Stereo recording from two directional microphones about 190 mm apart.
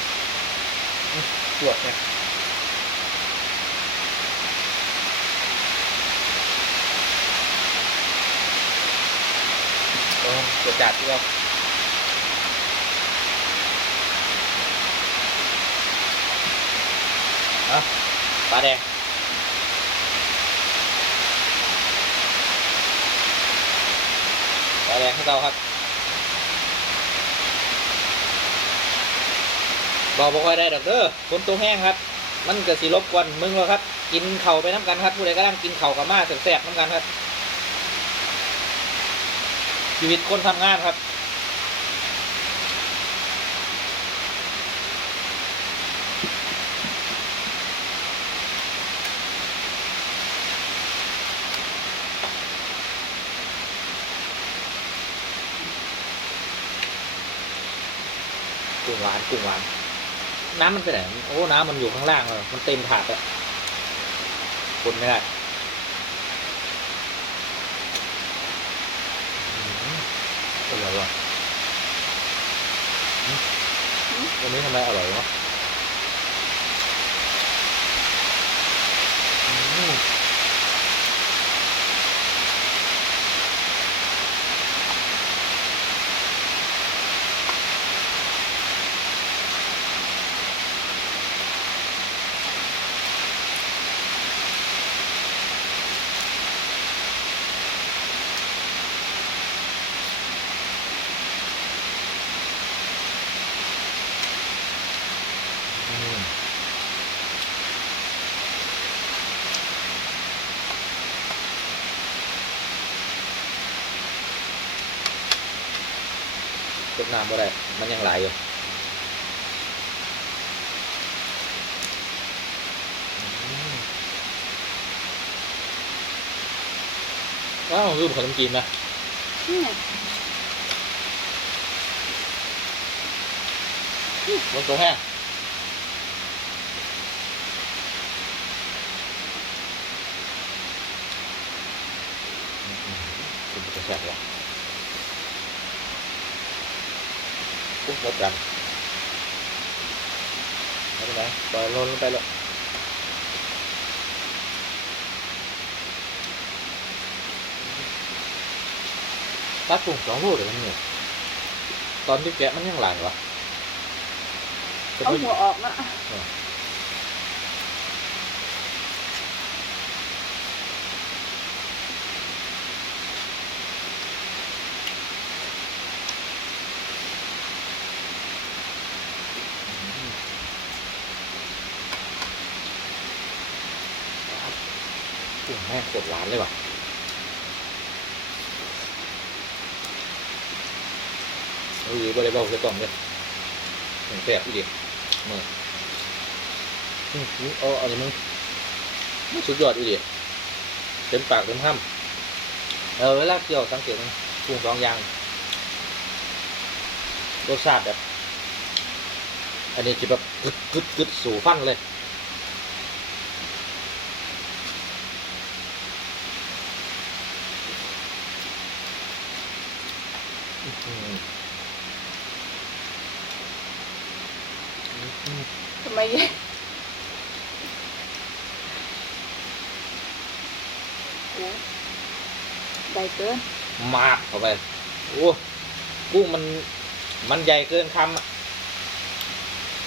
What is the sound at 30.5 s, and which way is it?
Speech, 30° right (ahead or behind).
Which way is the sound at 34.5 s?
30° right (ahead or behind).